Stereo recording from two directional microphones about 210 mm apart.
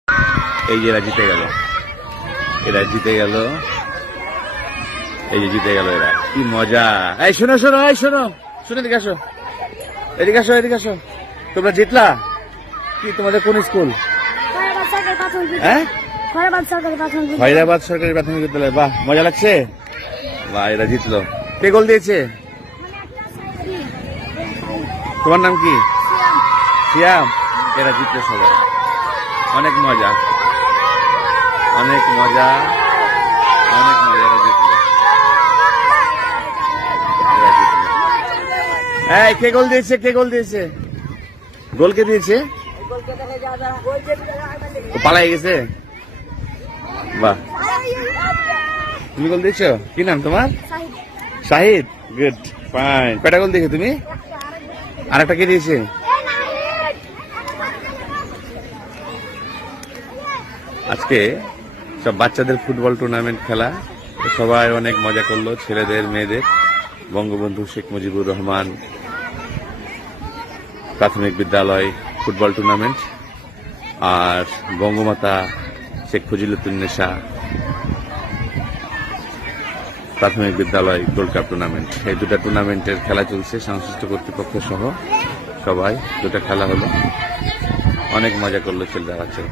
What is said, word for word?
এই যে এরা জিতে গেল, এরা জিতে গেল, এই যে জিতে গেল এরা। কি মজা! এই শোনো শোনো, এই শোনো শোনো, এদিকে আসো, এদিকে আসো, এদিকে আসো। তোমরা জিতলা? কি তোমাদের কোন স্কুল? হ্যাঁ, খয়রাবাদ সরকারি প্রাথমিক বিদ্যালয়। বাহ, মজা লাগছে? বাহ, এরা জিতলো। কে গোল দিয়েছে? তোমার নাম কি? শিয়াম। এরা জিতলো সবাই। অনেক মজা, অনেক মজা, অনেক মজা। এরা জিতলো, এরা জিতলো। এই কে গোল দিয়েছে? কে গোল দিয়েছে? গোল কে দিয়েছে? পালাই গেছে। বাহ, তুমি গোল দিয়েছো? কি নাম তোমার? শাহিদ। Good, fine. কয়টা গোল দিয়েছো তুমি? আরেকটা কে দিয়েছে? আজকে সব বাচ্চাদের ফুটবল টুর্নামেন্ট খেলা, সবাই অনেক মজা করলো, ছেলেদের মেয়েদের। বঙ্গবন্ধু শেখ মুজিবুর রহমান প্রাথমিক বিদ্যালয় ফুটবল টুর্নামেন্ট আর বঙ্গমাতা শেখ ফজিলতুন্নেসা প্রাথমিক বিদ্যালয় গোল্ড কাপ টুর্নামেন্ট। এই দুটা টুর্নামেন্টের খেলা চলছে, সংশ্লিষ্ট কর্তৃপক্ষ সহ সবাই। দুটা খেলা হলো, অনেক মজা করলো ছেলেরা বাচ্চারা।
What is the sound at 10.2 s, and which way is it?
Speech, 5° left (ahead or behind).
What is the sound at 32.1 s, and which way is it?
Speech, centre (ahead or behind).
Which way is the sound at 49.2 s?
Centre (ahead or behind).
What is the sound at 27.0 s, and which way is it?
Speech, 5° left (ahead or behind).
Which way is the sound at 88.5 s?
Centre (ahead or behind).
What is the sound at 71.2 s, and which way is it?
Speech, 5° left (ahead or behind).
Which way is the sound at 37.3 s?
Centre (ahead or behind).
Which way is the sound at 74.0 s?
Centre (ahead or behind).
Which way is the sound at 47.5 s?
20° right (ahead or behind).